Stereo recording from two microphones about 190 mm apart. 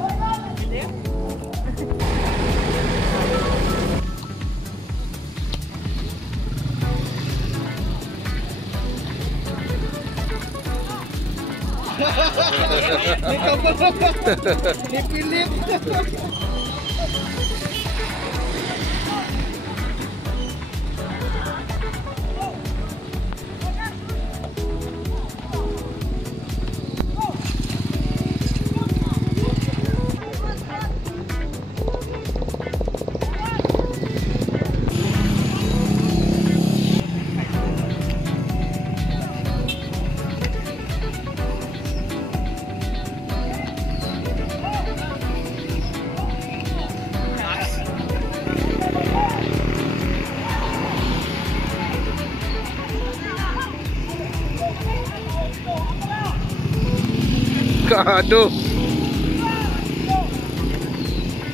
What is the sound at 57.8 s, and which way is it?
Speech, 10° right (ahead or behind).